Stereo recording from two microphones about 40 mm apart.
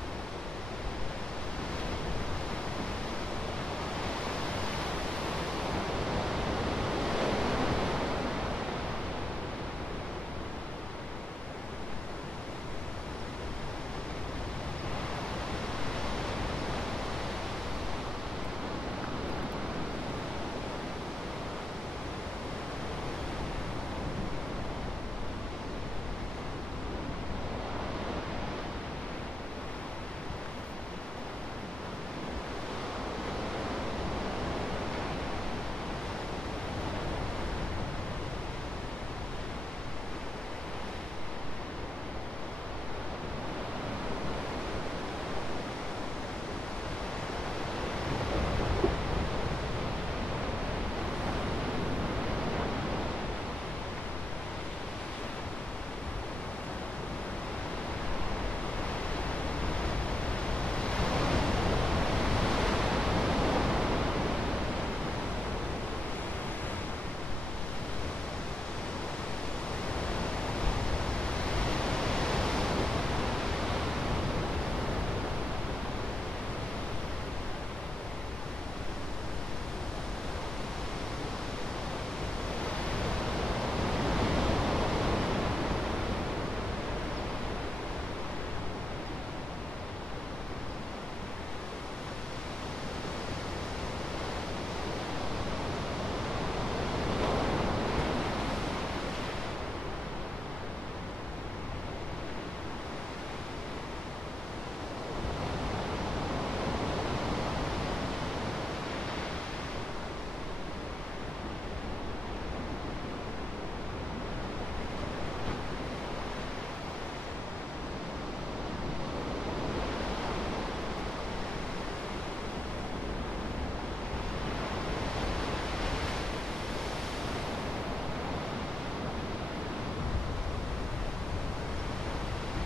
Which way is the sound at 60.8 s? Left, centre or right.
Left.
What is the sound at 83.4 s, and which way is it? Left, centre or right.
Pink noise, centre.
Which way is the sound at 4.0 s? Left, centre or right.
Left.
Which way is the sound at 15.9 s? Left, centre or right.
Centre.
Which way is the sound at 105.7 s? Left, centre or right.
Centre.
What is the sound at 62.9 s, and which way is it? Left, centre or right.
Pink noise, centre.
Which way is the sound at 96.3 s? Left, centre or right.
Centre.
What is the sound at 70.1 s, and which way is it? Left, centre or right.
Pink noise, left.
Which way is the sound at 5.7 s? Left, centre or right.
Centre.